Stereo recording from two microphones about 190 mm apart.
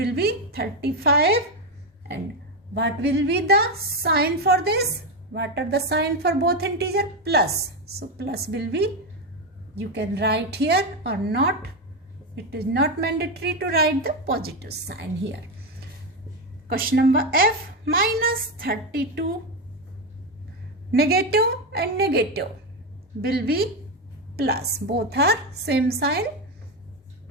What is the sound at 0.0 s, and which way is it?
A woman's voice, 55° right (ahead or behind).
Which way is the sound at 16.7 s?
50° right (ahead or behind).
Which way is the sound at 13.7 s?
55° right (ahead or behind).